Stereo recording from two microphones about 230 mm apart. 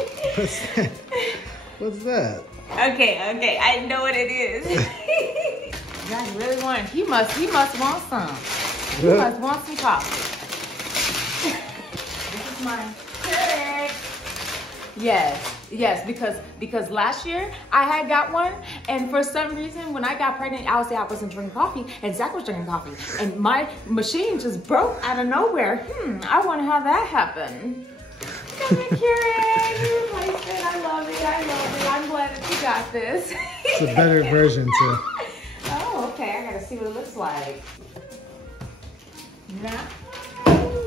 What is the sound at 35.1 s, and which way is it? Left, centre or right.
Music, centre.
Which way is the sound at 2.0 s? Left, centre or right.
Centre.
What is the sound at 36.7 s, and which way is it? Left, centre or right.
A woman's voice, centre.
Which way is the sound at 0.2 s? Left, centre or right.
Centre.